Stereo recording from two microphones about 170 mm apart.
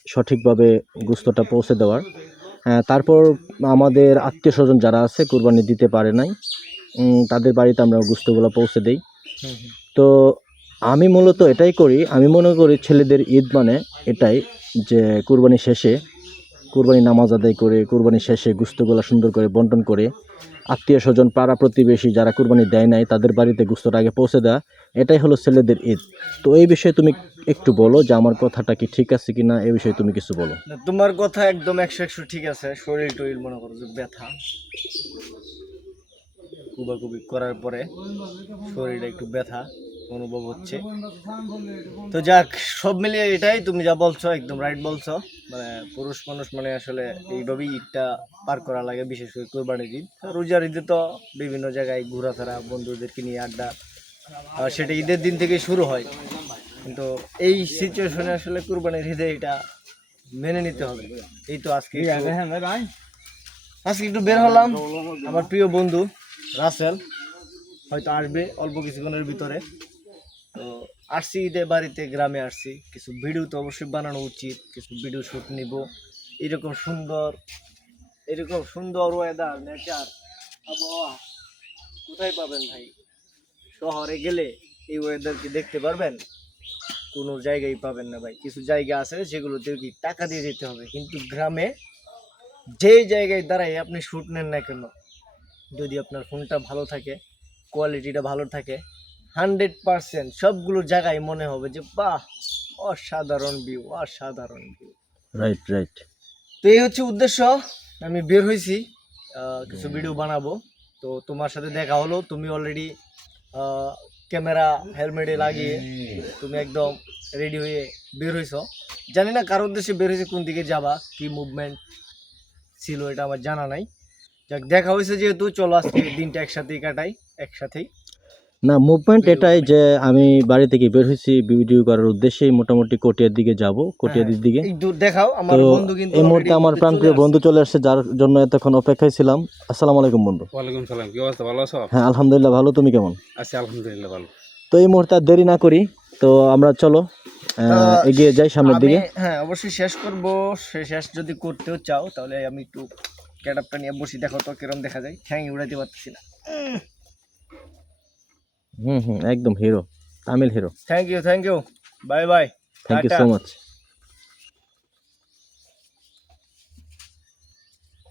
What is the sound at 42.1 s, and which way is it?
Speech, centre (ahead or behind).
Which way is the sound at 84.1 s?
Centre (ahead or behind).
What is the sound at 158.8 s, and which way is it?
Speech, centre (ahead or behind).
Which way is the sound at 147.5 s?
5° left (ahead or behind).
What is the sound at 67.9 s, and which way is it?
Speech, 60° left (ahead or behind).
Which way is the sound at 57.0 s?
10° right (ahead or behind).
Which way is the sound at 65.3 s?
5° right (ahead or behind).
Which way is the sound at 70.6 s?
5° right (ahead or behind).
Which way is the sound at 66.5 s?
25° left (ahead or behind).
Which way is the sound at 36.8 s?
Centre (ahead or behind).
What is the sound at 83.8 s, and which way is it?
Speech, 5° left (ahead or behind).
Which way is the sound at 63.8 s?
Centre (ahead or behind).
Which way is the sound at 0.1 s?
Centre (ahead or behind).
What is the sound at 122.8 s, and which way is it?
A man's voice, centre (ahead or behind).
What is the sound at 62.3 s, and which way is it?
Speech, 15° left (ahead or behind).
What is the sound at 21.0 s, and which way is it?
Speech, centre (ahead or behind).